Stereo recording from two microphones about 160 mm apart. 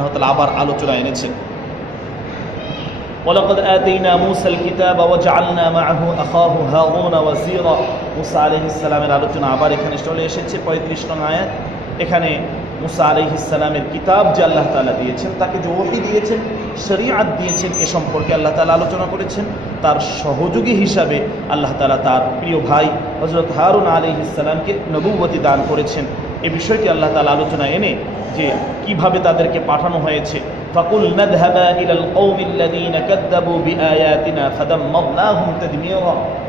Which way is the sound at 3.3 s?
35° right (ahead or behind).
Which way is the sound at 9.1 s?
30° right (ahead or behind).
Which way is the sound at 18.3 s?
30° right (ahead or behind).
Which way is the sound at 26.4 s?
30° right (ahead or behind).